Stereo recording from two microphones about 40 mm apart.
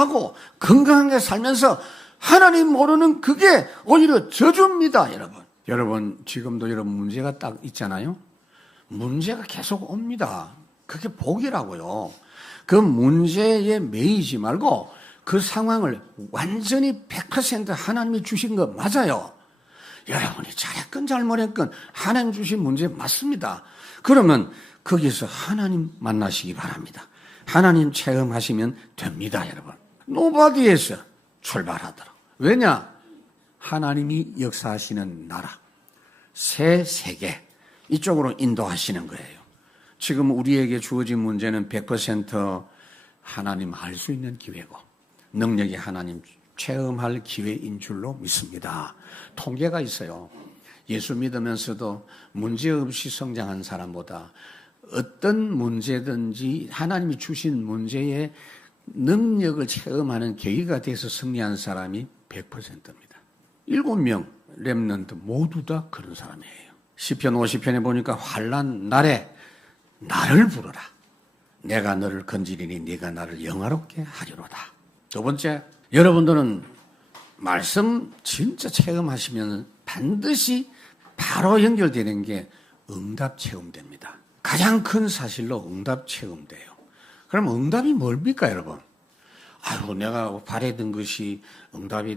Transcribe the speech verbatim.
하고 건강하게 살면서 하나님 모르는 그게 오히려 저주입니다, 여러분. 여러분, 지금도 여러분 문제가 딱 있잖아요. 문제가 계속 옵니다. 그게 복이라고요. 그 문제에 매이지 말고 그 상황을 완전히 백 퍼센트 하나님이 주신 거 맞아요. 여러분이 잘했건 잘못했건 하나님 주신 문제 맞습니다. 그러면 거기서 하나님 만나시기 바랍니다. 하나님 체험하시면 됩니다, 여러분. 노바디에서 출발하도록. 왜냐? 하나님이 역사하시는 나라, 새 세계, 이쪽으로 인도하시는 거예요. 지금 우리에게 주어진 문제는 백 퍼센트 하나님 알 수 있는 기회고 능력이 하나님 체험할 기회인 줄로 믿습니다. 통계가 있어요. 예수 믿으면서도 문제없이 성장한 사람보다 어떤 문제든지 하나님이 주신 문제에 능력을 체험하는 계기가 돼서 승리한 사람이 백 퍼센트입니다. 일곱 명 렘넌트 모두 다 그런 사람이에요. 시편 오십 편에 보니까 환난 날에 나를 부르라. 내가 너를 건지리니 네가 나를 영화롭게 하리로다. 두 번째, 여러분들은 말씀 진짜 체험하시면 반드시 바로 연결되는 게 응답 체험됩니다. 가장 큰 사실로 응답 체험돼요. 그럼 응답이 뭡니까, 여러분? 아이고, 내가 바라던 것이 응답이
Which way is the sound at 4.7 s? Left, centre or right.
Left.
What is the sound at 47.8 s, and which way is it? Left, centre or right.
Speech, left.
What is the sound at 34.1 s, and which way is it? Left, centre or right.
Speech, left.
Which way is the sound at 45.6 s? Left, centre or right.
Centre.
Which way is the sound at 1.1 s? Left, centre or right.
Centre.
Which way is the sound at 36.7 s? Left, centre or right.
Centre.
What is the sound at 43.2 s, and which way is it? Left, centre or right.
Speech, left.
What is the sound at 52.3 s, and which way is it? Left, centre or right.
Speech, centre.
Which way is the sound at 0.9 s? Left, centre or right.
Centre.